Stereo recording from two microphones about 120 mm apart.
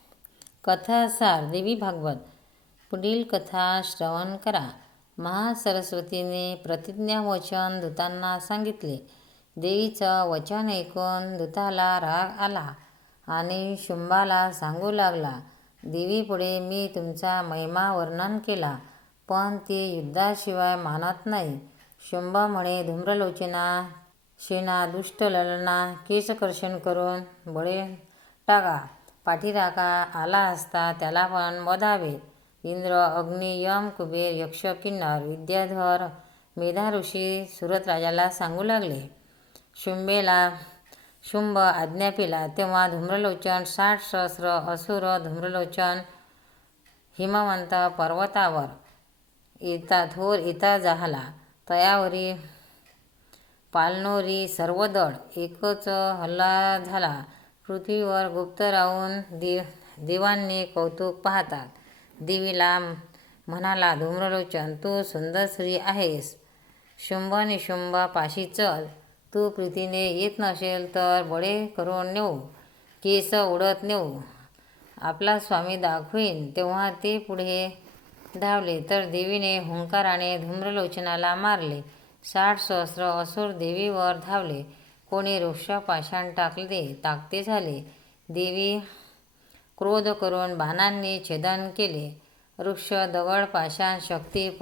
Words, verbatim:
कथासार देवी भागवत. पुढील कथा श्रवण करा. महासरस्वतीने प्रतिज्ञावचन दूतांना सांगितले. देवीचं वचन ऐकून दूताला राग आला आणि शुंभाला सांगू लागला, देवीपुढे मी तुमचा महिमा वर्णन केला, पण ती युद्धाशिवाय मानत नाही. शुंभ म्हणे, धूम्रलोचना, शेणा, दुष्ट ललना, केशकर्षण करून बळे टाका. पाठीराखा आला असता त्याला पण वधावे. इंद्र, अग्नी, यम, कुबेर, यक्ष, किन्नर, विद्याधर, मेधा ऋषी सुरतराजाला सांगू लागले. शुंभेला शुंभ आज्ञा केला तेव्हा धूम्रलोचन साठ सहस्र असुर धूम्रलोचन हिमवंत पर्वतावर येता थोर येता झाला. तयावरी पालनोरी सर्व दळ एकच हल्ला झाला. पृथ्वीवर गुप्त राहून देव देवांनी कौतुक पाहतात. देवीला म्हणाला, धूम्रलोचन तू सुंदर स्त्री आहेस. शुंभ निशुंभ पाशी चल. तू प्रीतीने येत नसेल तर बळे करून नेऊ, केस उडत नेऊ. आपला स्वामी दाखवीन. तेव्हा ते पुढे धावले तर देवीने हुंकाराने धूम्रलोचनाला मारले. साठ सहस्र असुर देवीवर धावले. कोणी वृक्ष पाषाण टाकले टाकते झाले. देवी क्रोध करून बाणांनी छेदन केले. वृक्ष, दगड, पाषाण शक्ती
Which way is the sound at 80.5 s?
25° left (ahead or behind).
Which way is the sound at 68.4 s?
40° left (ahead or behind).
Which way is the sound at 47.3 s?
40° left (ahead or behind).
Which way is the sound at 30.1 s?
45° left (ahead or behind).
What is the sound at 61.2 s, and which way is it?
Speech, 40° left (ahead or behind).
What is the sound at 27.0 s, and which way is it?
A woman's voice, 50° left (ahead or behind).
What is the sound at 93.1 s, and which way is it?
A woman's voice, 30° left (ahead or behind).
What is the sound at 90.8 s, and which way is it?
Speech, 45° right (ahead or behind).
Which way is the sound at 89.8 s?
30° left (ahead or behind).